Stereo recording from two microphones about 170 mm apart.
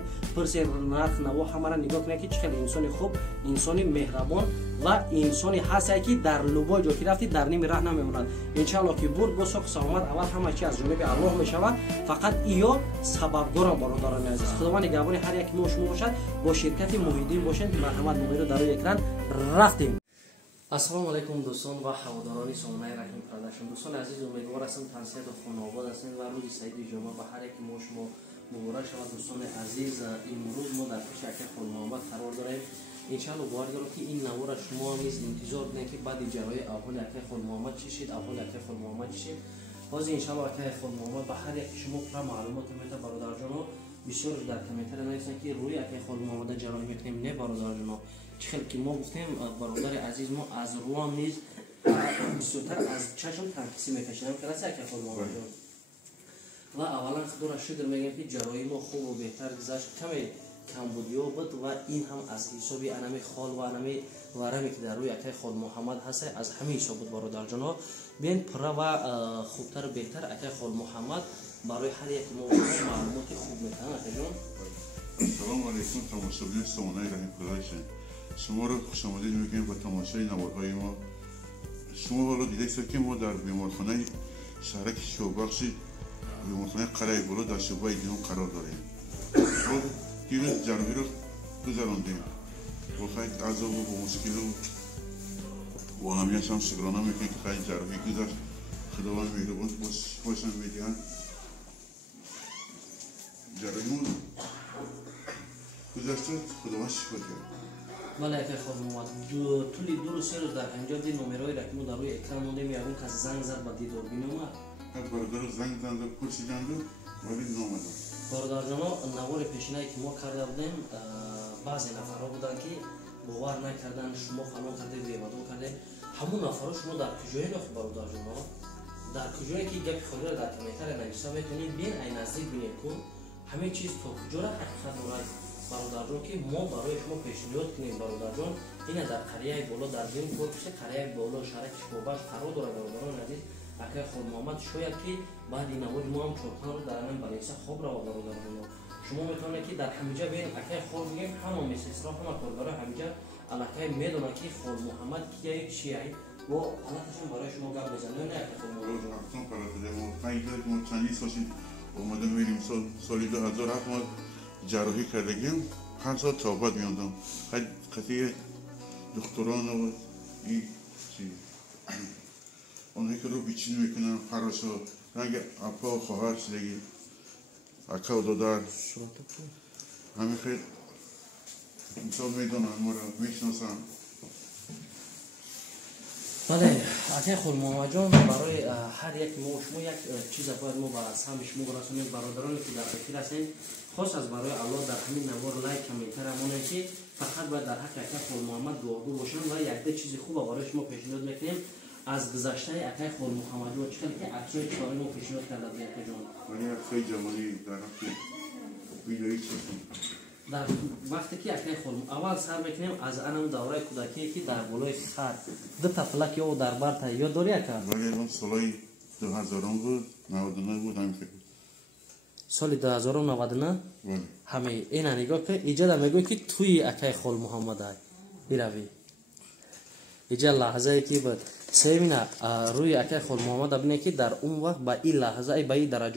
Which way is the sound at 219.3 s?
25° left (ahead or behind).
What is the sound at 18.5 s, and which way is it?
Speech, centre (ahead or behind).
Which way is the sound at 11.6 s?
Centre (ahead or behind).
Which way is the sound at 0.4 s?
Centre (ahead or behind).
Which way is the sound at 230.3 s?
25° right (ahead or behind).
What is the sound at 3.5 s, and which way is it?
Speech, centre (ahead or behind).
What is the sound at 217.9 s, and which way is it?
Speech, 15° left (ahead or behind).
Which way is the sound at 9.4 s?
Centre (ahead or behind).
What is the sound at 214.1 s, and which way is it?
Speech, 20° right (ahead or behind).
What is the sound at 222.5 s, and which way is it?
A man's voice, 15° right (ahead or behind).